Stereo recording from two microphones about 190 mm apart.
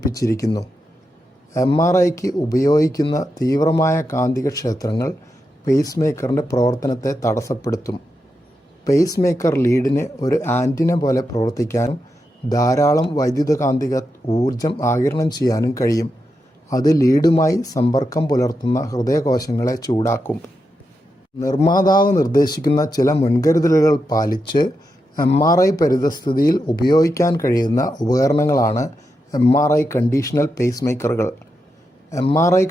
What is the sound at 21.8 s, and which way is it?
Speech, 20° left (ahead or behind).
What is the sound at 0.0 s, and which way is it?
Speech, 15° left (ahead or behind).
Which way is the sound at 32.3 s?
15° left (ahead or behind).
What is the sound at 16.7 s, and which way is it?
Speech, 20° left (ahead or behind).